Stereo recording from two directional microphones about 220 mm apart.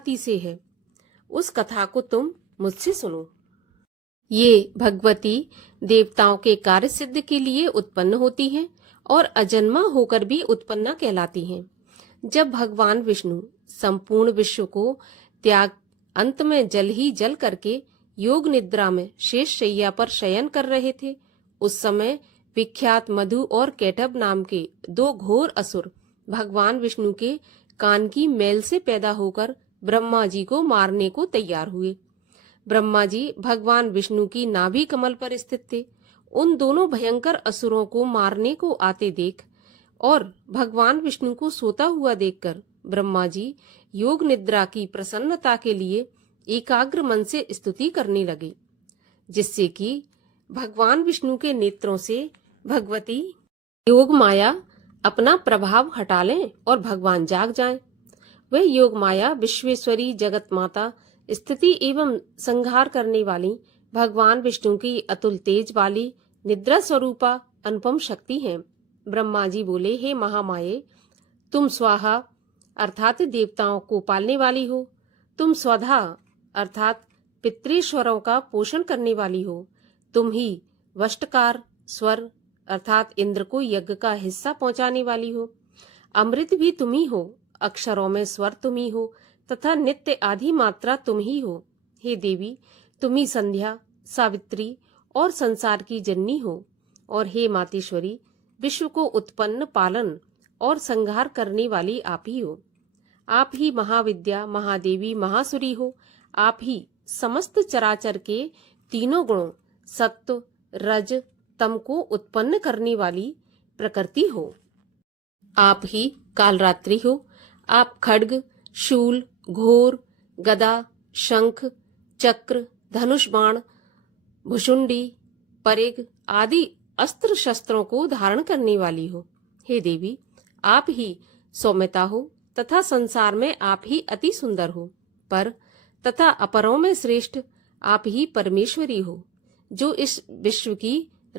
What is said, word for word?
से है, उस कथा को तुम मुझसे सुनो। ये भगवती देवताओं के कार्य सिद्ध के लिए उत्पन्न होती हैं और अजन्मा होकर भी उत्पन्ना कहलाती हैं। जब भगवान विष्णु संपूर्ण विश्व को त्याग अंत में जल ही जल करके योग निद्रा में शेष शैया पर शयन कर रहे थे, उस समय विख्यात मधु और कैटभ नाम के दो घोर असुर भगवान विष्णु के कान की मैल से पैदा होकर ब्रह्मा जी को मारने को तैयार हुए। ब्रह्मा जी भगवान विष्णु की नाभि कमल पर स्थित थे। उन दोनों भयंकर असुरों को मारने को आते देख और भगवान विष्णु को सोता हुआ देखकर ब्रह्मा जी योग निद्रा की प्रसन्नता के लिए एकाग्र मन से स्तुति करने लगे, जिससे कि भगवान विष्णु के नेत्रों से भगवती योग माया अपना प्रभाव हटा लें और भगवान जाग जाएं। वह योग माया विश्वेश्वरी जगत माता स्थिति एवं संहार करने वाली भगवान विष्णु की अतुल तेज वाली निद्रा स्वरूपा अनुपम शक्ति है। ब्रह्मा जी बोले, हे महामाये, तुम स्वाहा अर्थात देवताओं को पालने वाली हो, तुम स्वधा अर्थात पितृश्वरों का पोषण करने वाली हो, तुम ही वष्टकार स्वर अर्थात इंद्र को यज्ञ का हिस्सा पहुंचाने वाली हो, अमृत भी तुम ही हो, अक्षरों में स्वर तुम ही हो तथा नित्य आदि मात्रा तुम ही हो। हे देवी, तुम ही संध्या सावित्री और संसार की जननी हो, और हे मातेश्वरी, विश्व को उत्पन्न पालन और संहार करने वाली आप ही हो। आप ही महाविद्या महादेवी महासुरी हो। आप ही समस्त चराचर के तीनों गुणों सत्व रज तम को उत्पन्न करने वाली प्रकृति हो। आप ही कालरात्रि हो। आप खड्ग शूल घोर गदा शंख चक्र धनुष बाण भुषुंडी परिग आदि अस्त्र शस्त्रों को धारण करने वाली हो। हे देवी, आप ही सौम्यता हो तथा संसार में आप ही अति सुंदर हो, पर तथा अपरों में श्रेष्ठ आप ही परमेश्वरी हो, जो इस विश्व की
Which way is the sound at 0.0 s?
35° right (ahead or behind).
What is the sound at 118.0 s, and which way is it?
A woman's voice, 35° right (ahead or behind).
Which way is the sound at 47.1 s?
40° right (ahead or behind).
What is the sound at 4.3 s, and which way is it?
A woman's voice, 35° right (ahead or behind).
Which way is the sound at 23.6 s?
35° right (ahead or behind).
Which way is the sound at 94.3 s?
30° right (ahead or behind).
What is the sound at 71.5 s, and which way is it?
A woman's voice, 25° right (ahead or behind).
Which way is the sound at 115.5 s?
35° right (ahead or behind).